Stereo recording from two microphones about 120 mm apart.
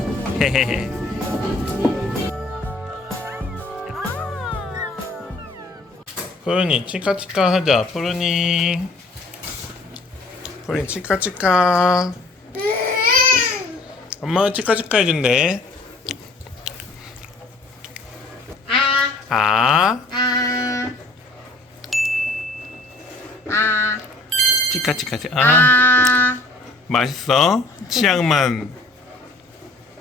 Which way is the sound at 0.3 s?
5° right (ahead or behind).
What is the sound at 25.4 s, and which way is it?
Speech, 15° left (ahead or behind).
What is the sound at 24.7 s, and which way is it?
Speech, centre (ahead or behind).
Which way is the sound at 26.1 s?
15° left (ahead or behind).